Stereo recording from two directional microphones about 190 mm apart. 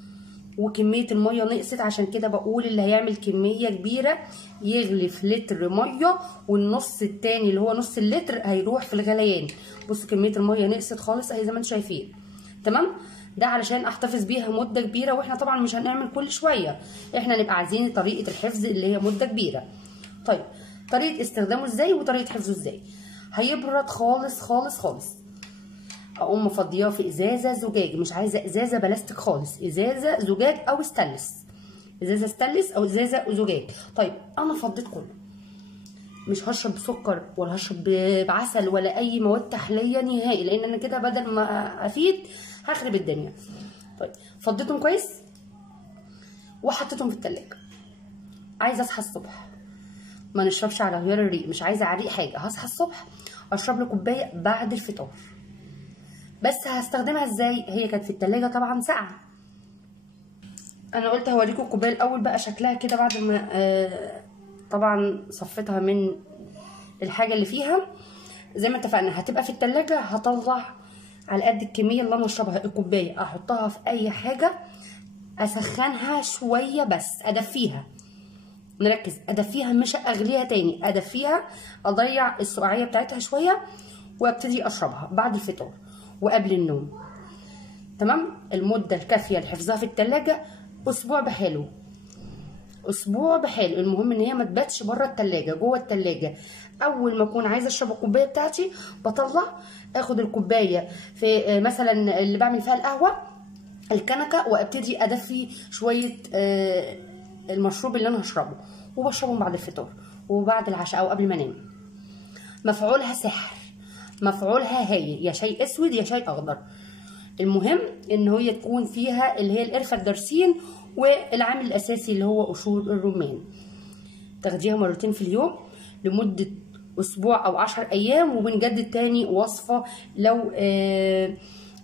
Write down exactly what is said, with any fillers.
وكميه الميه نقصت، عشان كده بقول اللي هيعمل كميه كبيره يغلف لتر ميه، والنص التاني اللي هو نص اللتر هيروح في الغليان. بصوا كميه الميه نقصت خالص اهي زي ما انتم شايفين. تمام، ده علشان احتفظ بيها مده كبيره، واحنا طبعا مش هنعمل كل شويه، احنا نبقى عايزين طريقه الحفظ اللي هي مده كبيره. طيب طريقه استخدامه ازاي وطريقه حفظه ازاي؟ هيبرد خالص خالص خالص، اقوم مفضياه في ازازه زجاج، مش عايزه ازازه بلاستيك خالص، ازازه زجاج او استانلس، ازازه استانلس او ازازه زجاج. طيب انا فضيت كله، مش هشرب بسكر ولا هشرب بعسل ولا اي مواد تحليه نهائي، لان انا كده بدل ما افيد هخرب الدنيا. طيب فضيتهم كويس وحطيتهم في التلاجة. عايزه اصحى الصبح ما نشربش على غيار الريق، مش عايزه اعرق حاجه، هصحى الصبح اشرب لي كوبايه بعد الفطار. بس هستخدمها ازاي؟ هي كانت في التلاجة طبعا ساقعه. انا قلت هوريكم الكوبايه الاول بقى شكلها كده بعد ما آه طبعا صفيتها من الحاجه اللي فيها. زي ما اتفقنا هتبقى في التلاجة، هطلع على قد الكميه اللي انا اشربها الكوبايه، احطها في اي حاجه اسخنها شويه بس، ادفيها، نركز، ادفيها مش اغليها تاني، ادفيها اضيع السقعيه بتاعتها شويه وابتدي اشربها بعد الفطار وقبل النوم. تمام، المده الكافيه لحفظها في التلاجة اسبوع بحاله، اسبوع بحاله. المهم ان هي ما تباتش بره التلاجة، جوه التلاجة. اول ما اكون عايزه اشرب الكوبايه بتاعتي بطلع، اخد الكوبايه في مثلا اللي بعمل فيها القهوه الكنكه، وابتدي ادفي شويه المشروب اللي انا هشربه، وبشربهم بعد الفطار وبعد العشاء او قبل ما انام. مفعولها سحر، مفعولها هايل، يا شاي اسود يا شاي اخضر. المهم ان هي تكون فيها اللي هي القرفه الدرسين، والعامل الاساسي اللي هو قشور الرمان. تاخديها مرتين في اليوم لمده اسبوع او عشر ايام، وبنجدد تاني وصفه لو آه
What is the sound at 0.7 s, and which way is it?
Speech, 25° left (ahead or behind).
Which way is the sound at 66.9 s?
15° left (ahead or behind).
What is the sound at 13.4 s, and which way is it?
Speech, 25° left (ahead or behind).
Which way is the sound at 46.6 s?
20° left (ahead or behind).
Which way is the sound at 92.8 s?
25° left (ahead or behind).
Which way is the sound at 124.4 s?
25° left (ahead or behind).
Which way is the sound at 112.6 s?
20° left (ahead or behind).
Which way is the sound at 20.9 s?
15° left (ahead or behind).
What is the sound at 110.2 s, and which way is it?
A woman's voice, 25° left (ahead or behind).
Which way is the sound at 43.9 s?
25° left (ahead or behind).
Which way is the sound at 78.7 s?
25° left (ahead or behind).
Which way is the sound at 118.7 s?
20° left (ahead or behind).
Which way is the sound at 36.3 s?
25° left (ahead or behind).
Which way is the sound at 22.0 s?
20° left (ahead or behind).